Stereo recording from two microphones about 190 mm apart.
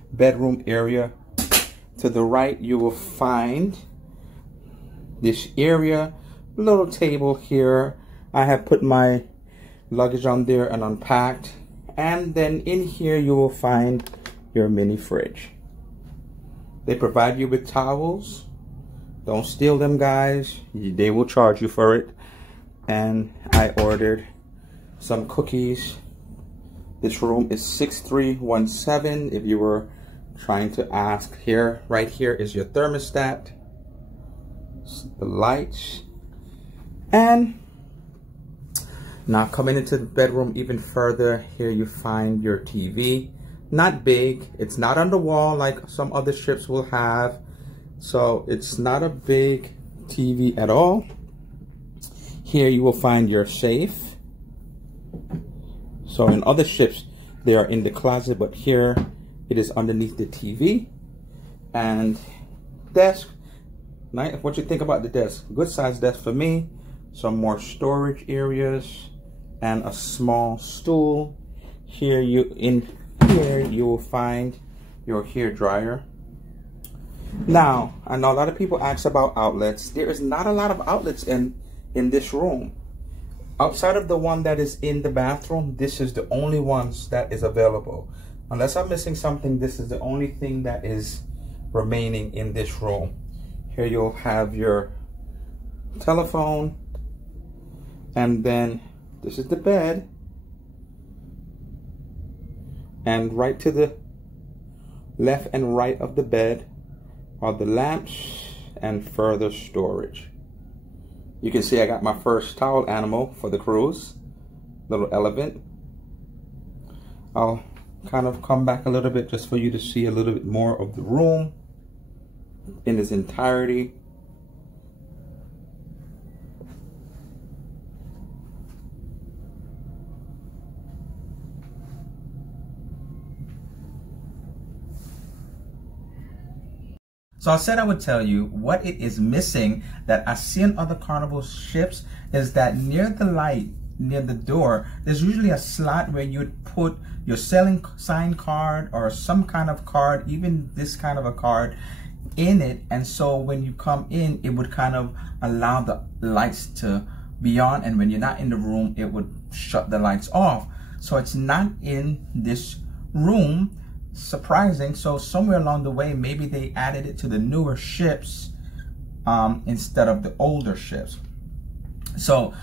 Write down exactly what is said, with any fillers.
bedroom area. To the right, you will find this area, little table here. I have put my luggage on there and unpacked. And then in here, you will find your mini fridge. They provide you with towels. Don't steal them, guys. They will charge you for it. And I ordered some cookies. This room is six three one seven. If you were trying to ask, here, right here is your thermostat, the lights. And now coming into the bedroom even further, here you find your T V. Not big, it's not on the wall like some other strips will have. So it's not a big T V at all. Here you will find your safe. So in other strips, they are in the closet, but here it is underneath the T V. And desk. What you think about the desk? Good size desk for me. Some more storage areas and a small stool. Here you in here you will find your hair dryer. Now, I know a lot of people ask about outlets. There is not a lot of outlets in in this room. Outside of the one that is in the bathroom, this is the only ones that is available. Unless I'm missing something, this is the only thing that is remaining in this room. Here you'll have your telephone, and then this is the bed, and right to the left and right of the bed are the lamps and further storage. You can see I got my first towel animal for the cruise, little elephant. I'll kind of come back a little bit just for you to see a little bit more of the room in its entirety. So I said I would tell you what it is missing that I see in other Carnival ships is that near the light, near the door, there's usually a slot where you'd put your selling sign card or some kind of card, even this kind of a card in it. And so when you come in, it would kind of allow the lights to be on. And when you're not in the room, it would shut the lights off. So it's not in this room. Surprising. So somewhere along the way, maybe they added it to the newer ships um, instead of the older ships. So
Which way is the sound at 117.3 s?
10° left (ahead or behind).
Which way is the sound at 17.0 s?
10° left (ahead or behind).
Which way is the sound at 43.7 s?
20° left (ahead or behind).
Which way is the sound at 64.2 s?
5° left (ahead or behind).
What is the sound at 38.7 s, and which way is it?
Speech, 15° left (ahead or behind).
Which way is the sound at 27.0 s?
15° left (ahead or behind).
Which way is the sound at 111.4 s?
10° left (ahead or behind).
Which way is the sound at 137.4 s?
Centre (ahead or behind).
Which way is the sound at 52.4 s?
20° left (ahead or behind).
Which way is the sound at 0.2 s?
Centre (ahead or behind).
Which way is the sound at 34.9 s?
5° left (ahead or behind).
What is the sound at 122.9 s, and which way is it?
Speech, 10° left (ahead or behind).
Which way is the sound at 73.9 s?
Centre (ahead or behind).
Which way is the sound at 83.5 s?
10° left (ahead or behind).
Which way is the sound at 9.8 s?
5° left (ahead or behind).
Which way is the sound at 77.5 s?
15° left (ahead or behind).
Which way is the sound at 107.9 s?
10° left (ahead or behind).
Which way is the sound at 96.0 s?
10° left (ahead or behind).